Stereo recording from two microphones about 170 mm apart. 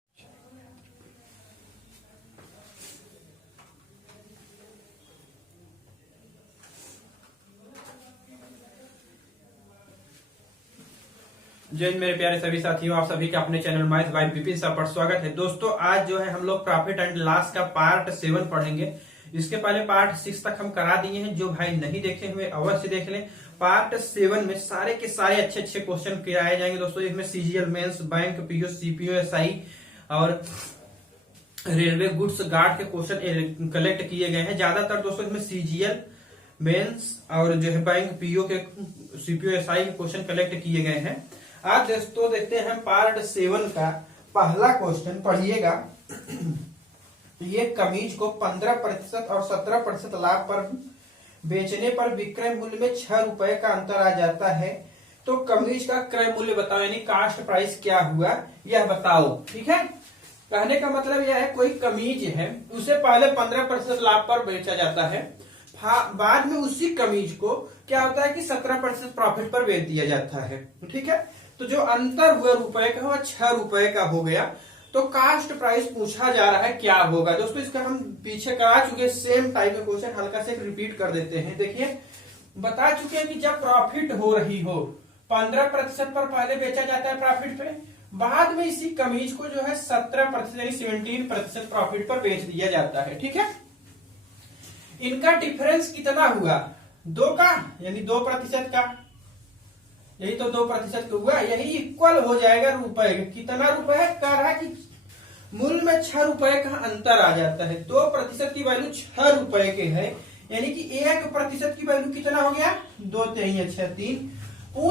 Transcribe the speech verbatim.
जय हिंद मेरे प्यारे सभी साथियों, आप सभी का अपने चैनल माइस बाय विपिन सर पर स्वागत है। दोस्तों आज जो है हम लोग प्रॉफिट एंड लॉस का पार्ट सेवन पढ़ेंगे। इसके पहले पार्ट सिक्स तक हम करा दिए हैं, जो भाई नहीं देखे हुए अवश्य देख लें। पार्ट सेवन में सारे के सारे अच्छे अच्छे क्वेश्चन कराए जाएंगे दोस्तों। इसमें CGL mains, bank, PO, CPO, SI और रेलवे गुड्स गार्ड के क्वेश्चन कलेक्ट किए गए हैं। ज्यादातर दोस्तों इसमें सीजीएल मेंस और जो है बैंक, पीओ के, सीपीओ, एसआई के क्वेश्चन कलेक्ट किए गए हैं। आज दोस्तों देखते हैं पार्ट सेवन का पहला क्वेश्चन। पढ़िएगा, ये कमीज को पंद्रह प्रतिशत और सत्रह प्रतिशत लाभ पर बेचने पर विक्रय मूल्य में छह रुपए का अंतर आ जाता है, तो कमीज का क्रय मूल्य बताओ, यानी कास्ट प्राइस क्या हुआ यह बताओ। ठीक है, कहने का मतलब यह है कोई कमीज है, उसे पहले पंद्रह प्रतिशत लाभ पर बेचा जाता है, बाद में उसी कमीज को क्या होता है कि सत्रह प्रतिशत प्रॉफिट पर बेच दिया जाता है। ठीक है, तो जो अंतर हुआ रुपए का वह छह रुपए का हो गया। तो कास्ट प्राइस पूछा जा रहा है क्या होगा। दोस्तों इसका हम पीछे करा चुके, सेम टाइप का क्वेश्चन हल्का से रिपीट कर देते हैं। देखिए, बता चुके हैं कि जब प्रॉफिट हो रही हो पंद्रह प्रतिशत पर पहले बेचा जाता है प्रॉफिट पे, बाद में इसी कमीज को जो है सत्रह प्रतिशत यानी सेवनटीन प्रतिशत प्रॉफिट पर बेच दिया जाता है। ठीक है, इनका डिफरेंस कितना हुआ? दो का, यानी दो प्रतिशत का, यही तो दो प्रतिशत का हुआ, यही इक्वल हो जाएगा रुपए। कितना रुपए है? कह रहा है कि मूल्य में छह रुपए का अंतर आ जाता है। दो प्रतिशत की वैल्यू छह रुपए के है, यानी कि एक प्रतिशत की वैल्यू कितना हो गया? दो तेईस छह तीन।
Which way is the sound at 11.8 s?
Centre (ahead or behind).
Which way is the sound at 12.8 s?
10° right (ahead or behind).